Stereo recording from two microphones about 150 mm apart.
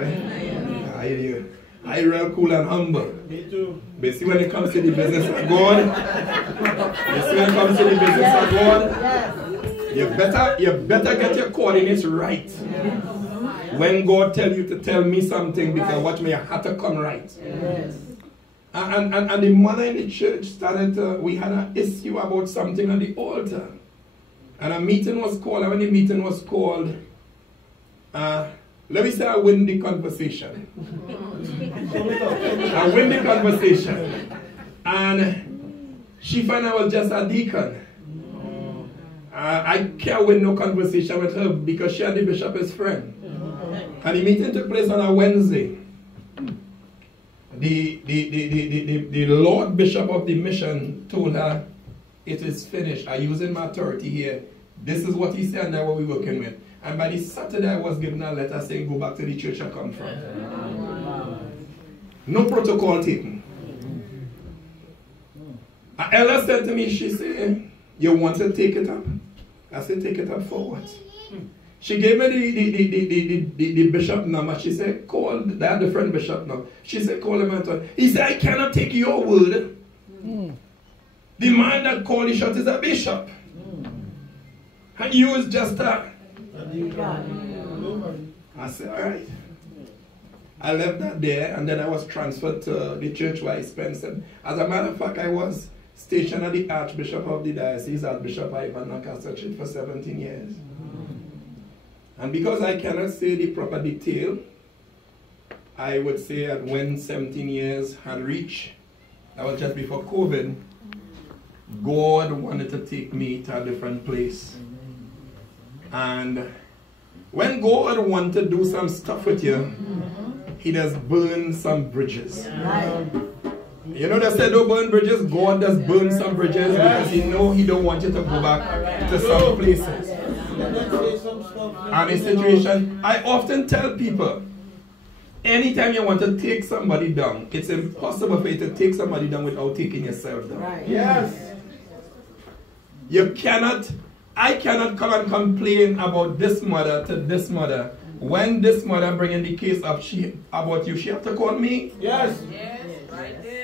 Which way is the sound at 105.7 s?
35° right (ahead or behind).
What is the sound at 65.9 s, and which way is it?
Speech, 30° right (ahead or behind).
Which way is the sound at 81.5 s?
35° right (ahead or behind).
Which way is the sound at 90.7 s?
30° right (ahead or behind).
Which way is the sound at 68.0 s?
30° right (ahead or behind).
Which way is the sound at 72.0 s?
30° right (ahead or behind).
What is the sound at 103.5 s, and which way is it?
Speech, 30° right (ahead or behind).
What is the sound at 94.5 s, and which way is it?
Speech, 25° right (ahead or behind).